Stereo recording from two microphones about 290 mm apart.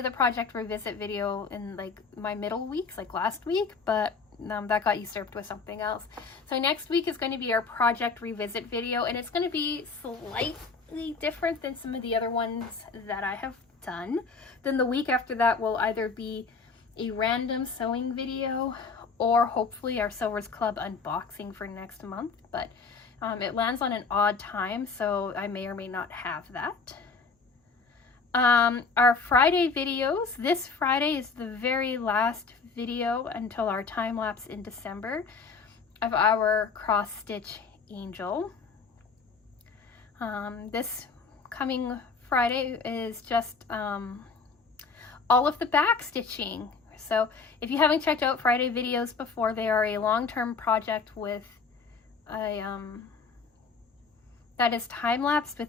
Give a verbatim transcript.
the Project Revisit video in like my middle weeks, like last week, but um, that got usurped with something else. So next week is going to be our Project Revisit video, and it's going to be slightly different than some of the other ones that I have done. Then the week after that will either be a random sewing video or hopefully our Sewers Club unboxing for next month, but um, it lands on an odd time, so I may or may not have that. Um, our Friday videos, this Friday is the very last video until our time lapse in December of our cross stitch angel. Um, this coming Friday is just um, all of the back stitching. So if you haven't checked out Friday videos before, they are a long-term project with a um, that is time-lapse with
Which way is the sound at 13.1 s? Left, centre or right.
Centre.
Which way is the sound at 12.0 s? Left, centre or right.
Centre.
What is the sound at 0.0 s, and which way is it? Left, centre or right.
A woman's voice, centre.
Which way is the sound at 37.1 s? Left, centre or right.
Centre.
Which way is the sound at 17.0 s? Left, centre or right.
Centre.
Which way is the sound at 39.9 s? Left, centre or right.
Centre.